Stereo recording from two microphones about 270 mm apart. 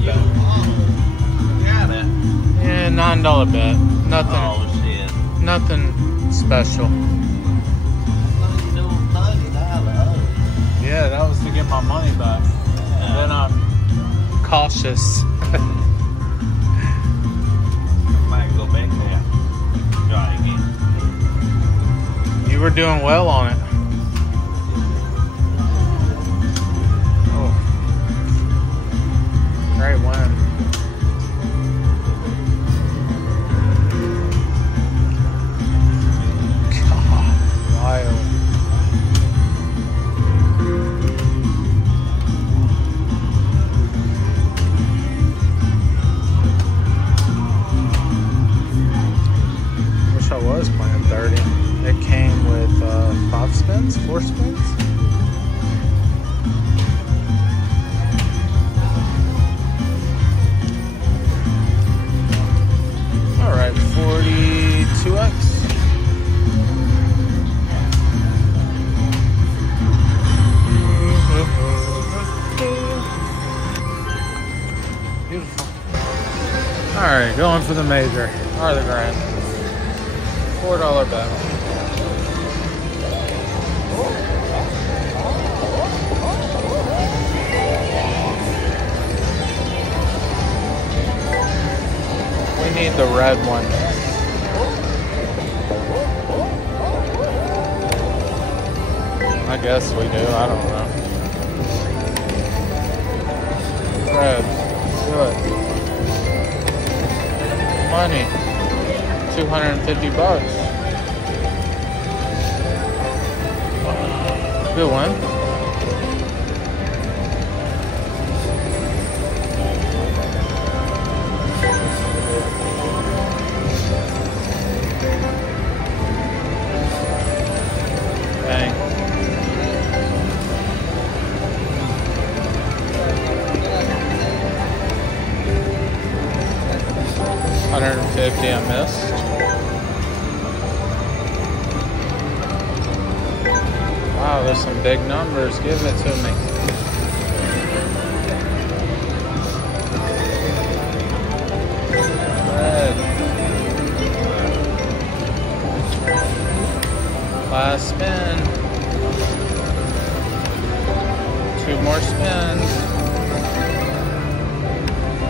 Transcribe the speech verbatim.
bet. Oh, got it. Yeah, nine dollar bet. Nothing. Oh shit. Nothing special. Yeah, that was to get my money back. Yeah. Then I'm cautious. I might go back there. Try again. You were doing well on it. Oh. Great win. God, wild. I was playing thirty. It came with uh, five spins, four spins. All right, forty-two X. Beautiful. All right, going for the major or the grand. Four dollar bet. We need the red one. I guess we do. I don't know. Red. Good. Money. two hundred fifty bucks. Good one. Dang. one hundred fifty I missed. Wow, there's some big numbers. Give it to me. Red. Last spin. Two more spins.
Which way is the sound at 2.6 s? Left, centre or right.
Centre.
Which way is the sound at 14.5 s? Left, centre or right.
Centre.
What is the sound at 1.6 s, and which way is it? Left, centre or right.
Music, right.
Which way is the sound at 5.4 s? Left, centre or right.
Centre.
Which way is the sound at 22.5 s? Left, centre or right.
Centre.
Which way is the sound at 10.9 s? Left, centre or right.
Centre.